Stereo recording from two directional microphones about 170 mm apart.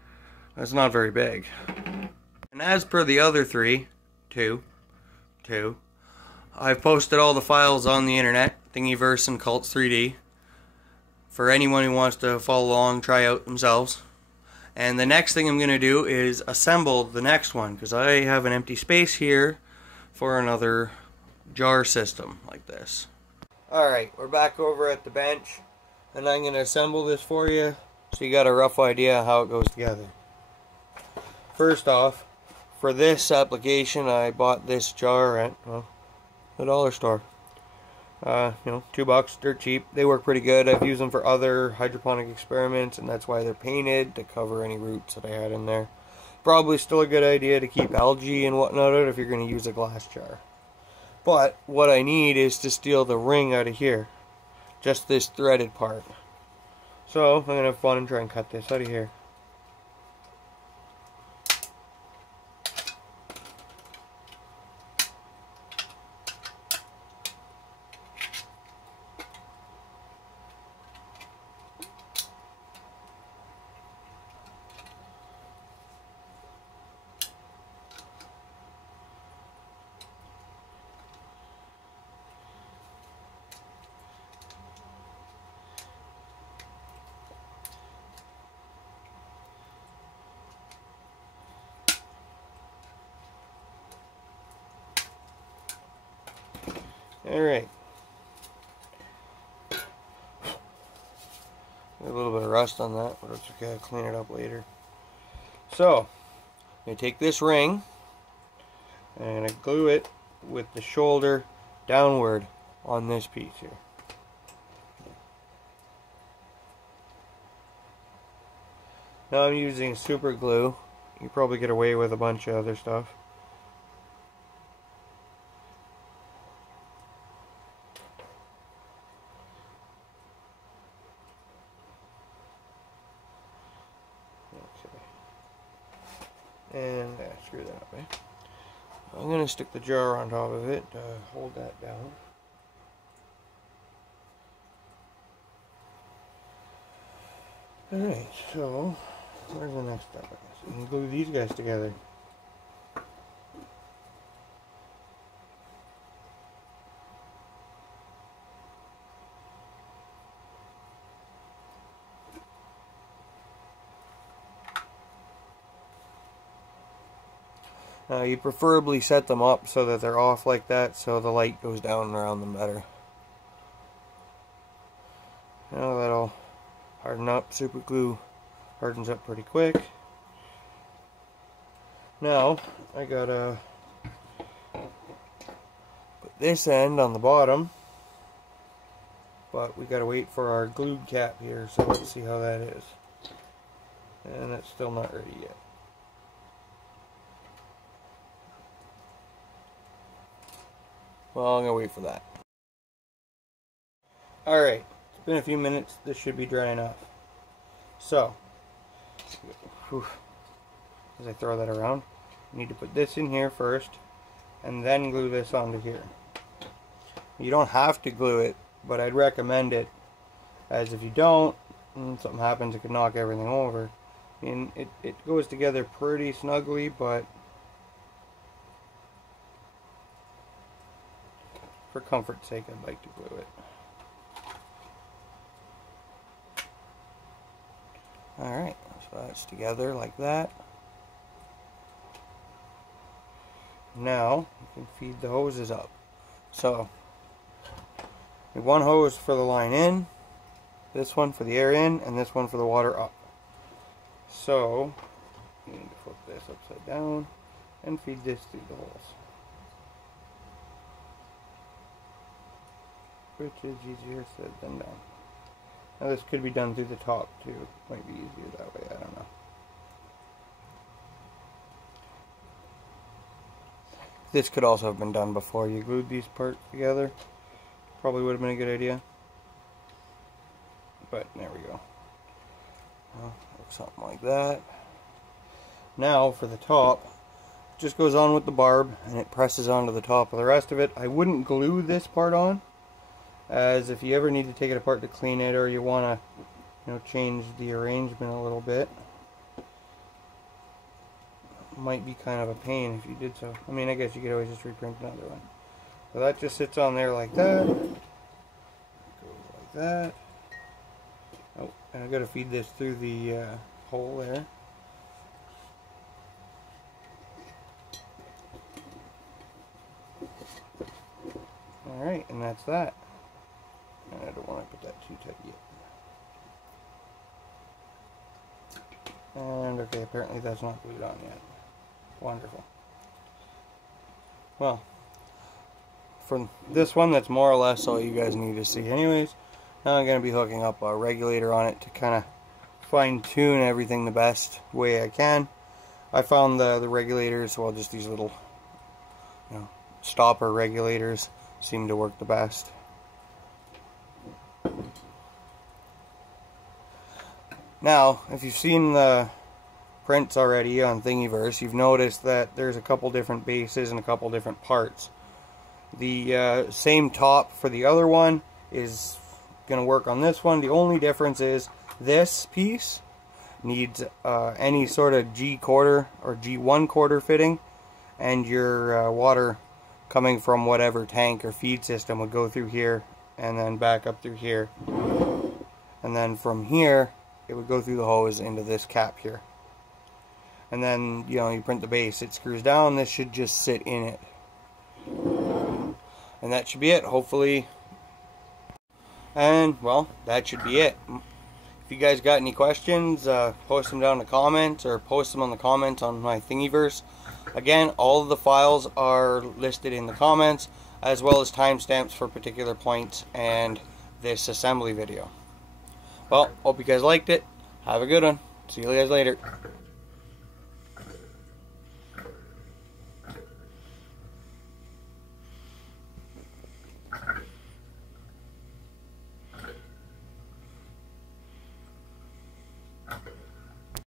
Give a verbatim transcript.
That's not very big. And as per the other three, two, two, I've posted all the files on the internet, Thingiverse and Cults three D, for anyone who wants to follow along, try out themselves. And the next thing I'm going to do is assemble the next one, because I have an empty space here for another jar system like this. Alright, we're back over at the bench, and I'm going to assemble this for you so you got a rough idea how it goes together. First off, for this application I bought this jar at, well, the dollar store. Uh, you know, two bucks, dirt cheap. They work pretty good. I've used them for other hydroponic experiments, and that's why they're painted, to cover any roots that I had in there. Probably still a good idea to keep algae and whatnot out if you're going to use a glass jar. But what I need is to steal the ring out of here. Just this threaded part. So I'm going to have fun and try and cut this out of here. Alright. A little bit of rust on that, but it's okay, I'll clean it up later. So, I'm going to take this ring, and I'm going to glue it with the shoulder downward on this piece here. Now I'm using super glue. You probably get away with a bunch of other stuff. And uh, screw that up, eh? I'm going to stick the jar on top of it to hold that down. Alright, so where's the next step? I guess we can glue these guys together. Uh, you preferably set them up so that they're off like that, so the light goes down around them better. Now that'll harden up. Super glue hardens up pretty quick. Now I gotta put this end on the bottom, but we gotta wait for our glued cap here, so let's see how that is. And it's still not ready yet. Well, I'm going to wait for that. Alright, it's been a few minutes. This should be dry enough. So, whew, as I throw that around, I need to put this in here first, and then glue this onto here. You don't have to glue it, but I'd recommend it, as if you don't, and something happens, it could knock everything over. I mean, it, it goes together pretty snugly, but For comfort's sake, I'd like to glue it. Alright, so that's together like that. Now, you can feed the hoses up. So, one hose for the line in, this one for the air in, and this one for the water up. So, you need to flip this upside down and feed this through the holes. Which is easier said than done. Now this could be done through the top too. Might be easier that way, I don't know. This could also have been done before you glued these parts together. Probably would have been a good idea. But there we go. Well, looks something like that. Now for the top, it just goes on with the barb and it presses onto the top of the rest of it. I wouldn't glue this part on, as if you ever need to take it apart to clean it, or you want to, you know, change the arrangement a little bit, might be kind of a pain if you did so. I mean, I guess you could always just reprint another one. So that just sits on there like that. It goes like that. Oh, and I've got to feed this through the uh, hole there. Alright, and that's that. And I don't want to put that too tight yet. And okay, apparently that's not glued on yet. Wonderful. Well, for this one, that's more or less all you guys need to see anyways. Now I'm going to be hooking up a regulator on it to kind of fine-tune everything the best way I can. I found the, the regulators, well, just these little, you know, stopper regulators seem to work the best. Now, if you've seen the prints already on Thingiverse, you've noticed that there's a couple different bases and a couple different parts. The uh, same top for the other one is going to work on this one. The only difference is this piece needs uh, any sort of G quarter or G one quarter fitting, and your uh, water coming from whatever tank or feed system would go through here and then back up through here, and then from here it would go through the hose into this cap here. And then, you know, you print the base, it screws down, this should just sit in it. And that should be it, hopefully. And, well, that should be it. If you guys got any questions, uh, post them down in the comments, or post them on the comments on my Thingiverse. Again, all of the files are listed in the comments, as well as timestamps for particular points and this assembly video. Well, hope you guys liked it. Have a good one. See you guys later.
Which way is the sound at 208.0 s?
25° left (ahead or behind).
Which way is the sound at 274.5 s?
10° left (ahead or behind).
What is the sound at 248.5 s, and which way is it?
Speech, 20° left (ahead or behind).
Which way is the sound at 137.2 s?
20° left (ahead or behind).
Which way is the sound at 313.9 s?
45° left (ahead or behind).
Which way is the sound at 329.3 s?
25° left (ahead or behind).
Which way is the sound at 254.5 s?
10° left (ahead or behind).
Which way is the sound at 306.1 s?
15° left (ahead or behind).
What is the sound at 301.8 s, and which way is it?
Speech, 25° left (ahead or behind).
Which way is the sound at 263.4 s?
20° left (ahead or behind).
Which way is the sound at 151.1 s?
40° left (ahead or behind).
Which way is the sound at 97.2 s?
Centre (ahead or behind).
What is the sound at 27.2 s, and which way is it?
Speech, 45° left (ahead or behind).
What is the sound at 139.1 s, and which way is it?
Speech, centre (ahead or behind).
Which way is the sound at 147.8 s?
30° left (ahead or behind).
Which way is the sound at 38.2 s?
10° left (ahead or behind).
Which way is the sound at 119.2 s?
15° left (ahead or behind).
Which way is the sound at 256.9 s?
15° left (ahead or behind).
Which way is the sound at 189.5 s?
20° left (ahead or behind).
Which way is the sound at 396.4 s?
5° left (ahead or behind).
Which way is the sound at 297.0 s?
25° left (ahead or behind).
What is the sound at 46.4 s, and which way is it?
Speech, 10° left (ahead or behind).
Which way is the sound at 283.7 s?
10° left (ahead or behind).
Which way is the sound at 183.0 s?
25° left (ahead or behind).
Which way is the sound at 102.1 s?
10° left (ahead or behind).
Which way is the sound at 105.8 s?
10° left (ahead or behind).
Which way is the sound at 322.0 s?
5° left (ahead or behind).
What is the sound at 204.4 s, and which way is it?
Speech, 10° left (ahead or behind).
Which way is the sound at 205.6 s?
30° left (ahead or behind).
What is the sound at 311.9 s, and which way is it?
Speech, 35° left (ahead or behind).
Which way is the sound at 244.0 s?
15° left (ahead or behind).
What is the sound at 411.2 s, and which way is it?
Speech, centre (ahead or behind).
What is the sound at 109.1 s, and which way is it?
Speech, 5° right (ahead or behind).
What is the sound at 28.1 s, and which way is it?
Speech, 5° left (ahead or behind).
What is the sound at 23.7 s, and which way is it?
Speech, 15° left (ahead or behind).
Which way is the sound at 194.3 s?
35° left (ahead or behind).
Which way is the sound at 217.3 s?
20° left (ahead or behind).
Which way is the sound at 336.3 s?
10° left (ahead or behind).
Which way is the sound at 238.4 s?
15° left (ahead or behind).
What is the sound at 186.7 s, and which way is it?
Speech, 15° left (ahead or behind).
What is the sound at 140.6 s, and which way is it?
Speech, 10° right (ahead or behind).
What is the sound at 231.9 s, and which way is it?
Speech, 10° left (ahead or behind).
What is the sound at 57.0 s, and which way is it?
Speech, 10° left (ahead or behind).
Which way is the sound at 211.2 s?
10° left (ahead or behind).